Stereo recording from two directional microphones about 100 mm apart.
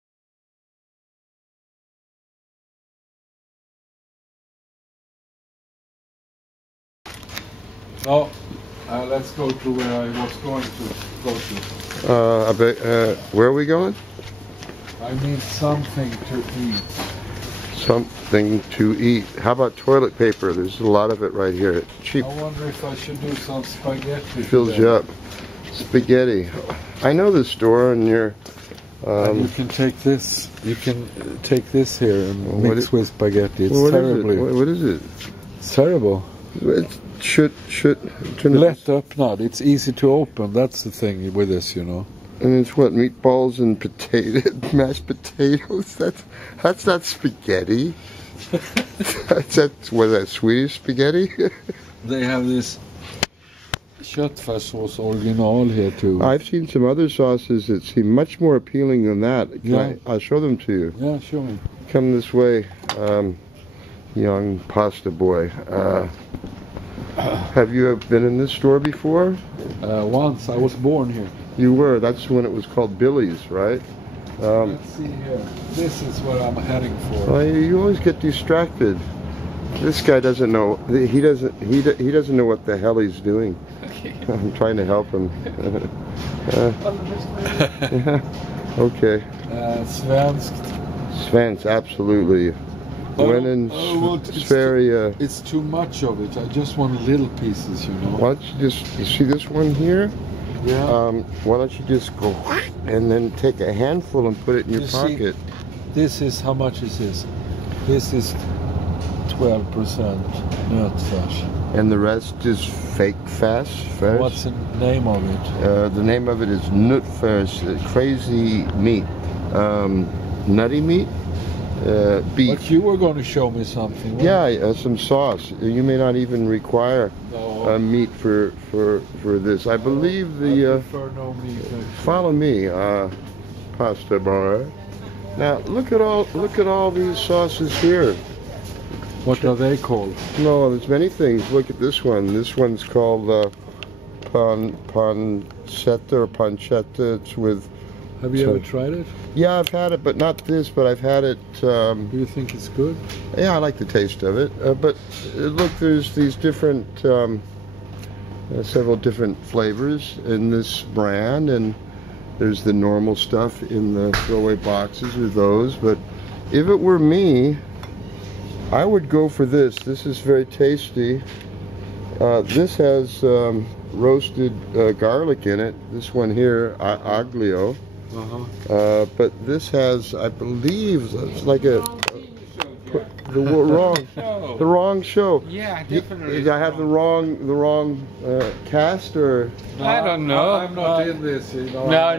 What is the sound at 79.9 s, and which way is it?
Speech, centre (ahead or behind).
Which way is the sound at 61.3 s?
35° right (ahead or behind).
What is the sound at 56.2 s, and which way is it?
Speech, 15° right (ahead or behind).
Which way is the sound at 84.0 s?
35° right (ahead or behind).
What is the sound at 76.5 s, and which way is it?
Speech, 40° right (ahead or behind).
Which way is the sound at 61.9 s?
20° right (ahead or behind).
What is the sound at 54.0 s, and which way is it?
Speech, 25° right (ahead or behind).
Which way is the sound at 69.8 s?
45° right (ahead or behind).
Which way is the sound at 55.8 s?
35° right (ahead or behind).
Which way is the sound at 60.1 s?
15° right (ahead or behind).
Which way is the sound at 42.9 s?
10° right (ahead or behind).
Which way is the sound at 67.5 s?
10° right (ahead or behind).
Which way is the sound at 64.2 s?
20° right (ahead or behind).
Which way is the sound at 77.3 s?
15° right (ahead or behind).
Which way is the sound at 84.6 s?
25° right (ahead or behind).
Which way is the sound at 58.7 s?
20° right (ahead or behind).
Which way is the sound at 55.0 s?
55° right (ahead or behind).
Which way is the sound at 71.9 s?
15° right (ahead or behind).